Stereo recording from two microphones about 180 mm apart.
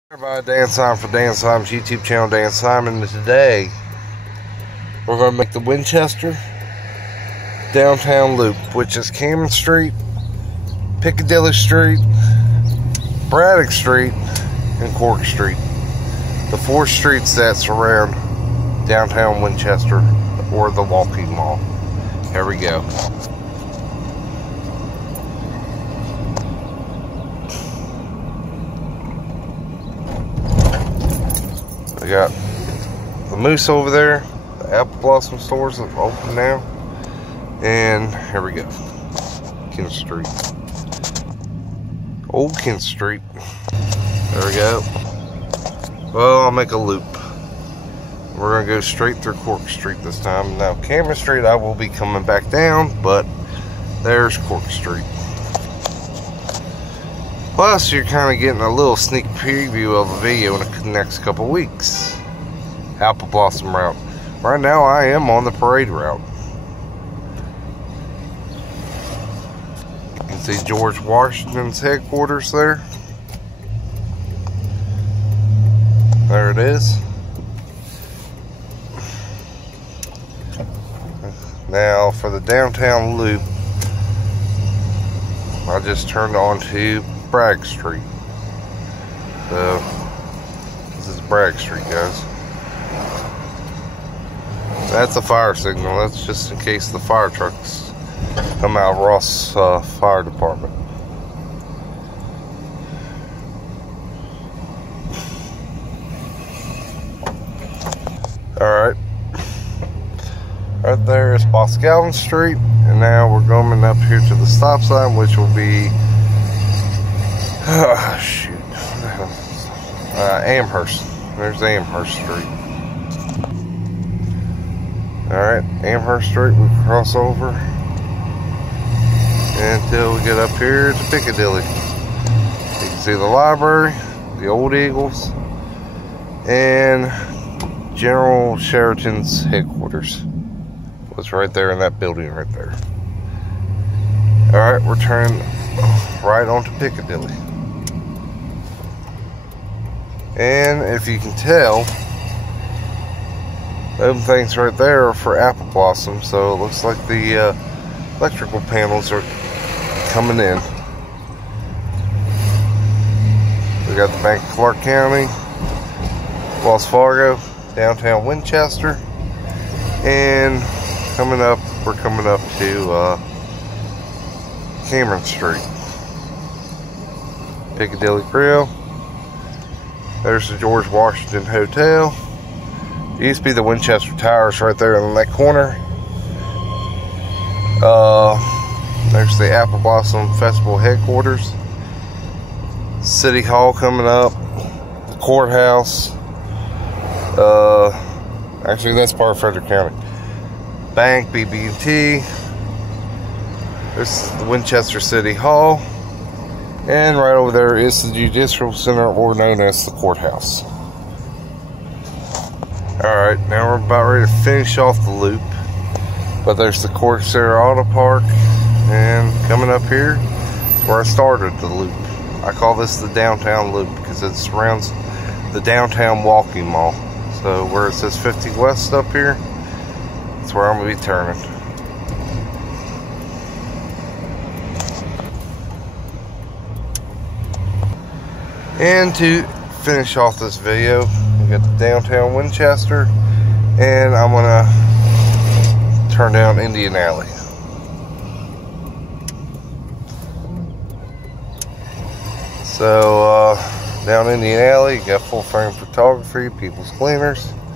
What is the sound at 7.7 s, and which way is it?
Speech, 35° right (ahead or behind).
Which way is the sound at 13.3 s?
25° right (ahead or behind).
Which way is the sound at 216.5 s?
30° right (ahead or behind).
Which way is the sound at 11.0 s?
25° right (ahead or behind).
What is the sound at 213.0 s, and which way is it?
Speech, 5° right (ahead or behind).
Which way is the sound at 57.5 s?
10° right (ahead or behind).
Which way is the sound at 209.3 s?
60° right (ahead or behind).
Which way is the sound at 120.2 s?
15° right (ahead or behind).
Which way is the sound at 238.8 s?
5° right (ahead or behind).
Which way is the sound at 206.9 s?
35° right (ahead or behind).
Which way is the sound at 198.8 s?
55° right (ahead or behind).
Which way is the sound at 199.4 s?
30° right (ahead or behind).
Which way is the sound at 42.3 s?
Centre (ahead or behind).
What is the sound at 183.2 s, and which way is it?
Speech, 15° right (ahead or behind).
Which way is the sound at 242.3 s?
10° right (ahead or behind).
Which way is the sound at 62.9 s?
10° right (ahead or behind).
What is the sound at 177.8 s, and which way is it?
Speech, 15° right (ahead or behind).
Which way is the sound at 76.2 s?
10° left (ahead or behind).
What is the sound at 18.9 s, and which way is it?
Speech, 20° right (ahead or behind).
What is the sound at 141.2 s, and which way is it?
Speech, 10° right (ahead or behind).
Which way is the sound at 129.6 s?
15° right (ahead or behind).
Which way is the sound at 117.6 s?
15° right (ahead or behind).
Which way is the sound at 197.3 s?
20° right (ahead or behind).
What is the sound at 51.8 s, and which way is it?
Speech, 5° right (ahead or behind).